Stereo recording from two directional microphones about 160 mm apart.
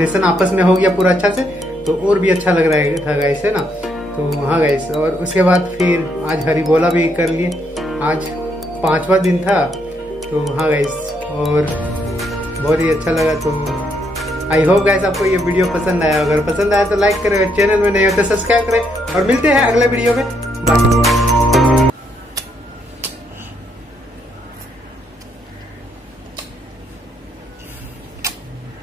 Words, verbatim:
Session आपस में हो गया पूरा अच्छा से, तो और भी अच्छा लग रहा था गाइस, है ना। तो हाँ गाइस, और उसके बाद फिर आज हरिबोला भी कर लिए, आज पांचवा दिन था। तो हाँ गाइस, और बहुत ही अच्छा लगा। तो आई होप गाइस आपको ये वीडियो पसंद आया, अगर पसंद आया तो लाइक करें, चैनल में नहीं हो तो सब्सक्राइब करें, और मिलते हैं अगले वीडियो में। बाय।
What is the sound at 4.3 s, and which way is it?
Speech, 5° right (ahead or behind).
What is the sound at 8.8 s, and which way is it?
Speech, 10° right (ahead or behind).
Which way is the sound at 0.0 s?
10° right (ahead or behind).